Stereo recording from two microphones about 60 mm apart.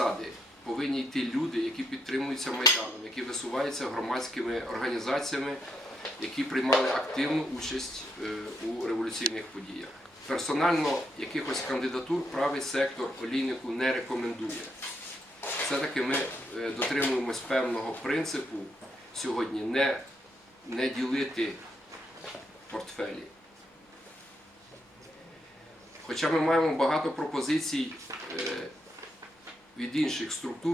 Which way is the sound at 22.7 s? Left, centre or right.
Centre.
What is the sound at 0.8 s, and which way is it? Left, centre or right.
Speech, centre.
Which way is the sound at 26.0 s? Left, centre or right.
Centre.